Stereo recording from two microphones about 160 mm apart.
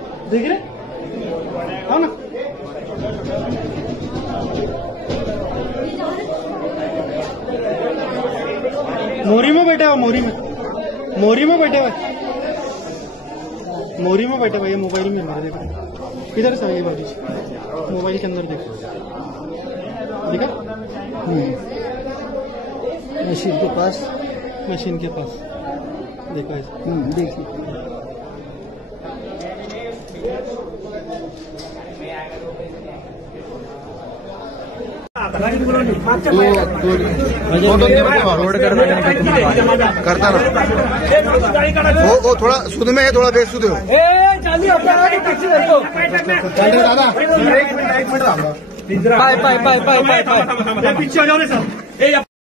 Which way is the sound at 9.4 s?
45° left (ahead or behind).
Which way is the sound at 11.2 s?
45° left (ahead or behind).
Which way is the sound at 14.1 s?
45° left (ahead or behind).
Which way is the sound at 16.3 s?
50° left (ahead or behind).